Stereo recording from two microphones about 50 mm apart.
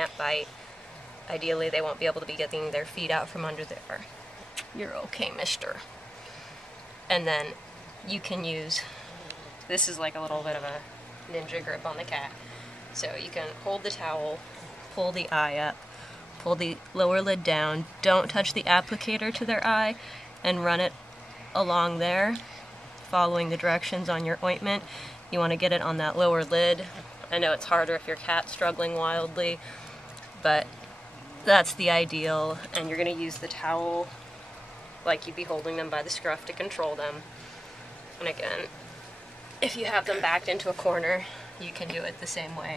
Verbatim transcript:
can't bite, ideally they won't be able to be getting their feet out from under there. You're okay, mister. And then you can use, this is like a little bit of a ninja grip on the cat. So you can hold the towel, pull the eye up, pull the lower lid down, don't touch the applicator to their eye, and run it along there, following the directions on your ointment. You want to get it on that lower lid. I know it's harder if your cat's struggling wildly, but that's the ideal. And you're going to use the towel like you'd be holding them by the scruff to control them. And again, if you have them backed into a corner, you can do it the same way.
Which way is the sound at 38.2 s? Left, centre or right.
Centre.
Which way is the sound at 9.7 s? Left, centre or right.
Centre.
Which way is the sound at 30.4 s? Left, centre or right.
Centre.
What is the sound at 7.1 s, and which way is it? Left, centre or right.
Speech, centre.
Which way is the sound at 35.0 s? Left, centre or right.
Centre.